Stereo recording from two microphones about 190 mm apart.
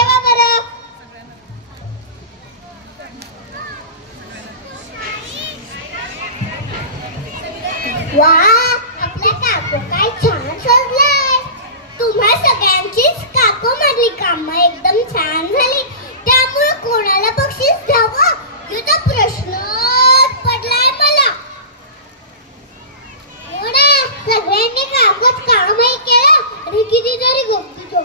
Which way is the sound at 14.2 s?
50° left (ahead or behind).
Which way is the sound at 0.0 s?
55° left (ahead or behind).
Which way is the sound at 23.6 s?
55° left (ahead or behind).